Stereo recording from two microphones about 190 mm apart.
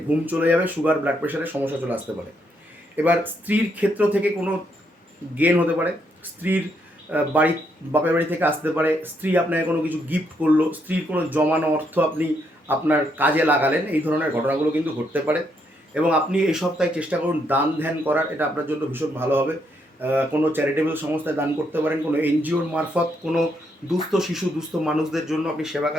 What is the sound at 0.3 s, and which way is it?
Speech, 10° right (ahead or behind).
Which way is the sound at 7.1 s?
10° right (ahead or behind).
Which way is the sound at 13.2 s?
10° right (ahead or behind).